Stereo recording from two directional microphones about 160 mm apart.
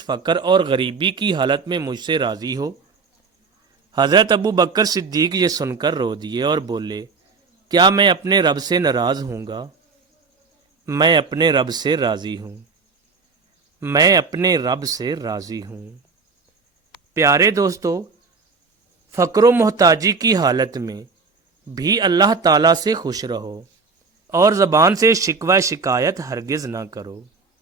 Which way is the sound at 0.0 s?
25° right (ahead or behind).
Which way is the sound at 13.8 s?
25° right (ahead or behind).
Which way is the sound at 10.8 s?
25° right (ahead or behind).